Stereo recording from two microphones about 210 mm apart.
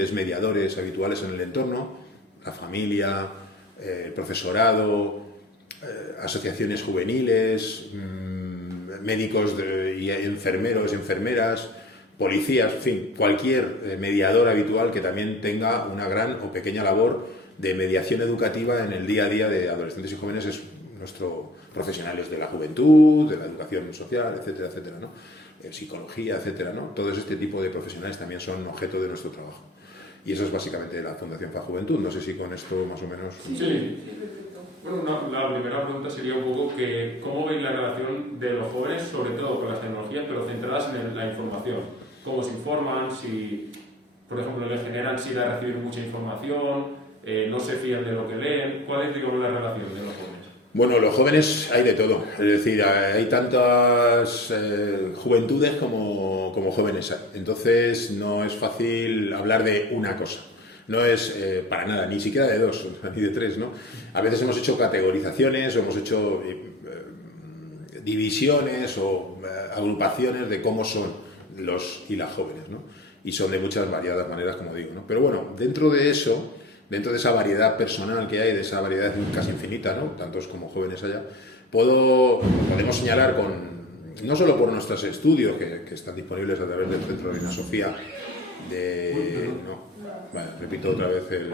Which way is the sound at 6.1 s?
50° left (ahead or behind).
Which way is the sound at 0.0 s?
50° left (ahead or behind).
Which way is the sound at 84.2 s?
55° left (ahead or behind).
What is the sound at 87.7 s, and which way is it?
A man's voice, 55° left (ahead or behind).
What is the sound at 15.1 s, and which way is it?
A man's voice, 50° left (ahead or behind).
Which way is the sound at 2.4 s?
55° left (ahead or behind).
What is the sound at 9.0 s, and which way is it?
A man's voice, 50° left (ahead or behind).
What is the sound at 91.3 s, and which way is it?
A man's voice, 55° left (ahead or behind).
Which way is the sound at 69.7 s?
50° left (ahead or behind).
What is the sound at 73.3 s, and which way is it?
A man's voice, 55° left (ahead or behind).